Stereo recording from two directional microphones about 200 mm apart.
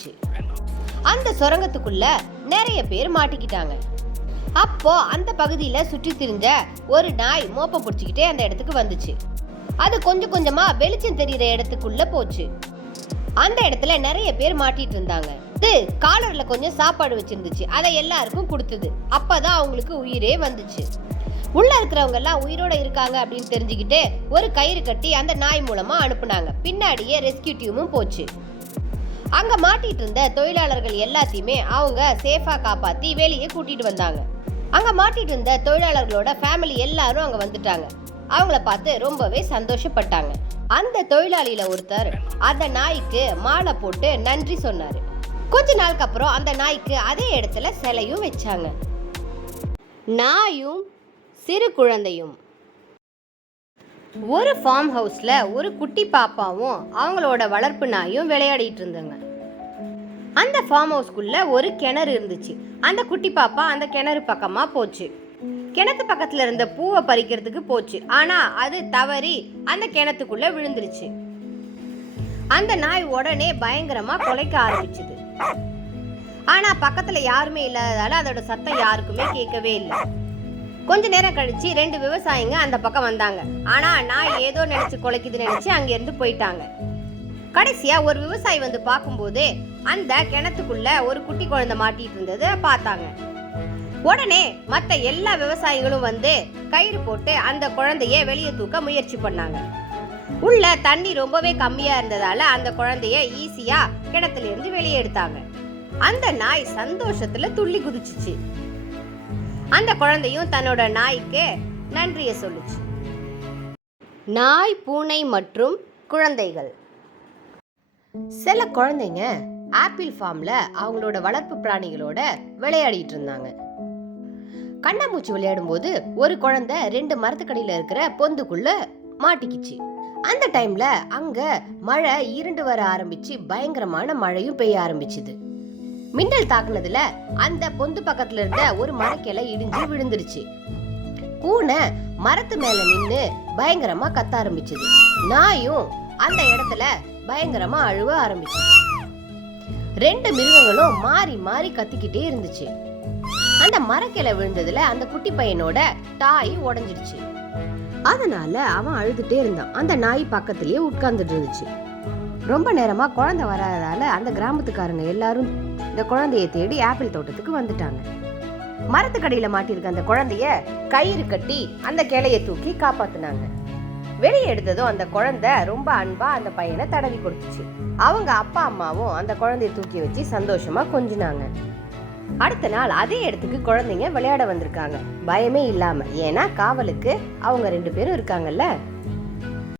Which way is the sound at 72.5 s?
10° right (ahead or behind).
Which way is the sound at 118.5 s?
15° right (ahead or behind).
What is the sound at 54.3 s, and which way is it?
A woman's voice, centre (ahead or behind).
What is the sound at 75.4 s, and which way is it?
A woman's voice, centre (ahead or behind).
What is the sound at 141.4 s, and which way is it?
Speech, 15° right (ahead or behind).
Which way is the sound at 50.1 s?
25° right (ahead or behind).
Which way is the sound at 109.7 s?
10° right (ahead or behind).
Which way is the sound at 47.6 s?
25° right (ahead or behind).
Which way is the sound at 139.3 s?
20° right (ahead or behind).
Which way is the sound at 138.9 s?
Centre (ahead or behind).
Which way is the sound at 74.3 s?
10° right (ahead or behind).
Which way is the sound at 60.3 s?
10° right (ahead or behind).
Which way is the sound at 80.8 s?
10° right (ahead or behind).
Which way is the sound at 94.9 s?
10° right (ahead or behind).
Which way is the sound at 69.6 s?
5° right (ahead or behind).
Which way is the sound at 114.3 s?
25° right (ahead or behind).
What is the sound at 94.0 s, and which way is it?
A woman's voice, 10° right (ahead or behind).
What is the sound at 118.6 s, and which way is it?
Speech, 15° right (ahead or behind).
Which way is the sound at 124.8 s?
20° right (ahead or behind).